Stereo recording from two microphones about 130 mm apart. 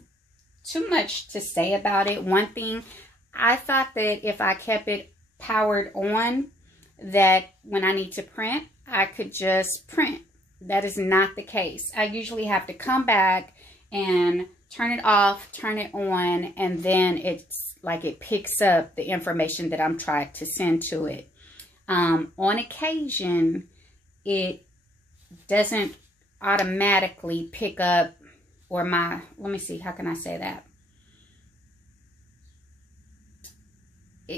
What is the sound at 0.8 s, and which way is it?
A woman's voice, 10° left (ahead or behind).